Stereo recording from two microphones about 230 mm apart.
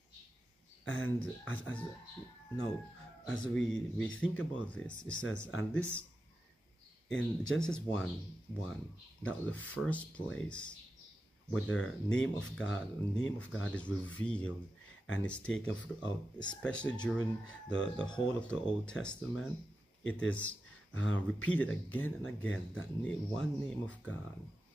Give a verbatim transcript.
And as, as no, as we we think about this, it says, and this in Genesis one one, that was the first place where the name of God, the name of God is revealed and it's taken out, especially during the the whole of the Old Testament. It is uh, repeated again and again, that name, one name of God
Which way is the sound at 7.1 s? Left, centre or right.
Centre.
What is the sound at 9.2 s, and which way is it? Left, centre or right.
Speech, centre.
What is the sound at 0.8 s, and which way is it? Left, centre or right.
Speech, left.